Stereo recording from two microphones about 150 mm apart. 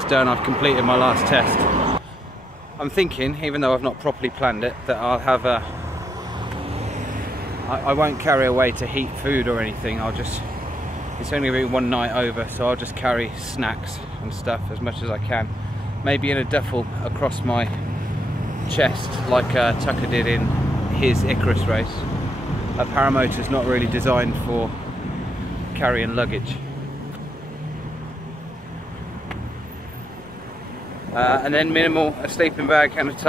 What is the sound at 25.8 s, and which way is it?
Speech, 10° right (ahead or behind).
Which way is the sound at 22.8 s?
10° right (ahead or behind).